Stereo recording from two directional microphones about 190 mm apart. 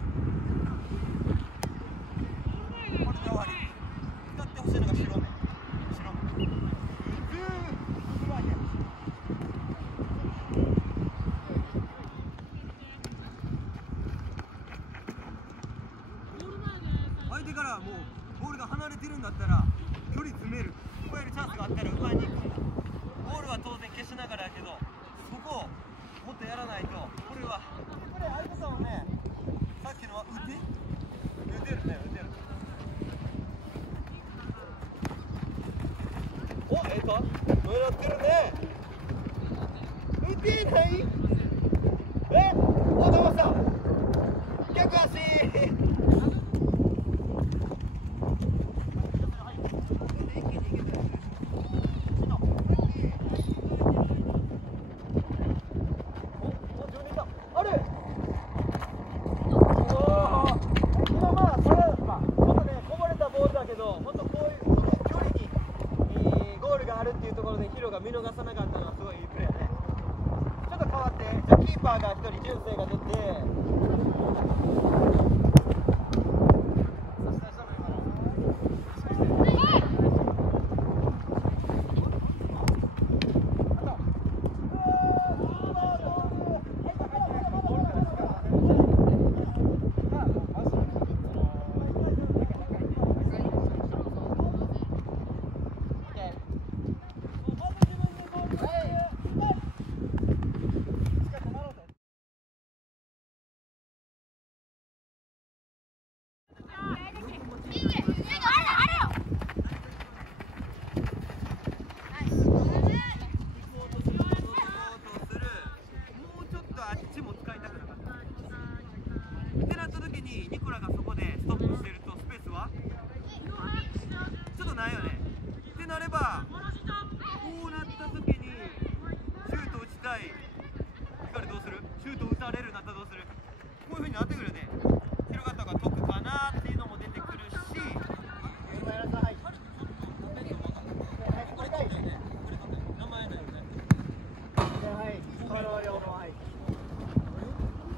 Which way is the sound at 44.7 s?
50° right (ahead or behind).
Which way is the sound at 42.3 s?
50° right (ahead or behind).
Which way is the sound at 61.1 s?
Centre (ahead or behind).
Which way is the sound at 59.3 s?
Centre (ahead or behind).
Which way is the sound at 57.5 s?
30° right (ahead or behind).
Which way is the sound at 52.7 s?
50° right (ahead or behind).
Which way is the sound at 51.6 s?
25° left (ahead or behind).